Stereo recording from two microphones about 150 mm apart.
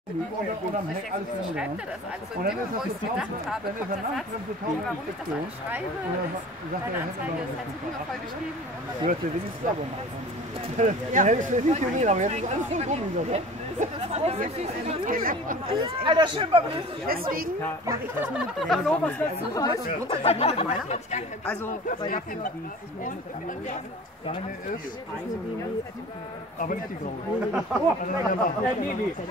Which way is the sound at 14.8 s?
65° right (ahead or behind).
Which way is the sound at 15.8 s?
30° right (ahead or behind).